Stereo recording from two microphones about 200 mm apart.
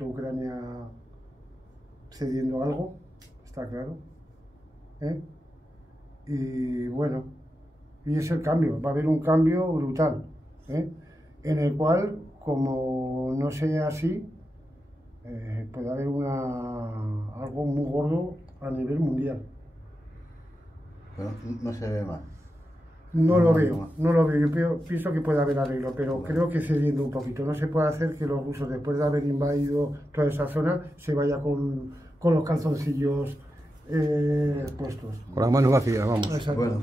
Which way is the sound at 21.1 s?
15° left (ahead or behind).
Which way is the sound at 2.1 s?
20° right (ahead or behind).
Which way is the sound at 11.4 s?
15° right (ahead or behind).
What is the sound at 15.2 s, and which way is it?
Speech, 15° right (ahead or behind).